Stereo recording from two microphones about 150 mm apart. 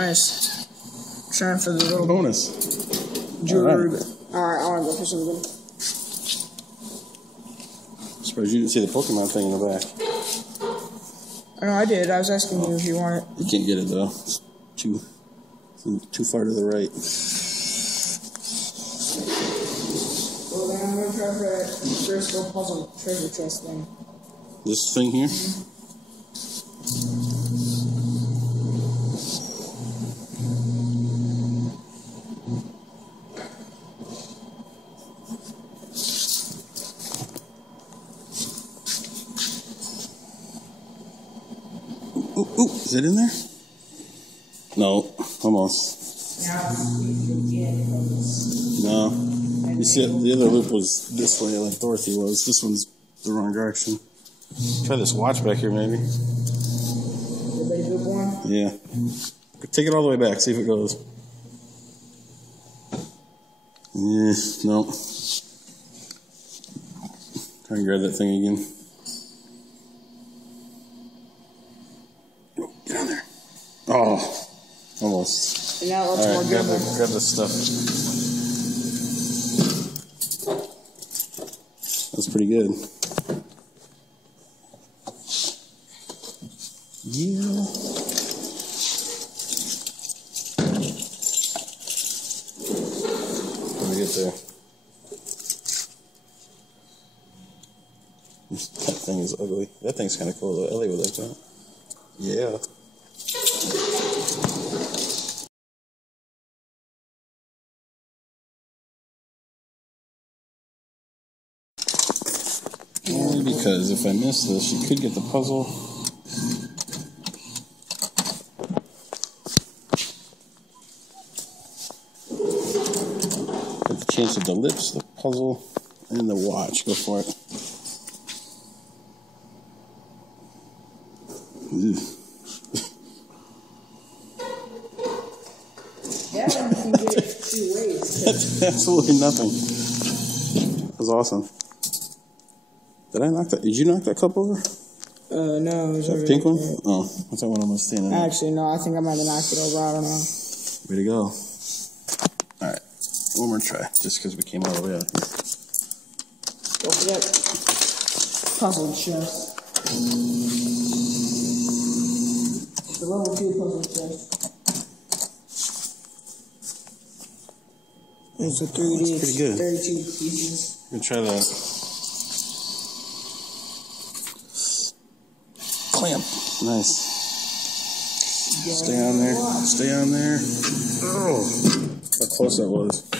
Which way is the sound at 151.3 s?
Centre (ahead or behind).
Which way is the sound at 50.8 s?
Centre (ahead or behind).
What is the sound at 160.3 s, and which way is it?
Vehicle, centre (ahead or behind).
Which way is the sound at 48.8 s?
Centre (ahead or behind).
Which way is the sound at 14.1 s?
Centre (ahead or behind).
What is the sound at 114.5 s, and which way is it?
Speech, centre (ahead or behind).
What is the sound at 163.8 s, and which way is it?
Typewriter, centre (ahead or behind).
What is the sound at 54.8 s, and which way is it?
Speech, centre (ahead or behind).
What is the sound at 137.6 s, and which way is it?
Speech, centre (ahead or behind).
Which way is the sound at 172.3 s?
Centre (ahead or behind).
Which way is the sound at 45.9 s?
Centre (ahead or behind).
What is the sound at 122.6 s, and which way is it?
Keys jangling, centre (ahead or behind).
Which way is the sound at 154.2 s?
Centre (ahead or behind).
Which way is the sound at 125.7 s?
Centre (ahead or behind).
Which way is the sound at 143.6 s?
5° left (ahead or behind).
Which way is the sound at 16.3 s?
Centre (ahead or behind).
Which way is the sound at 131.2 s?
Centre (ahead or behind).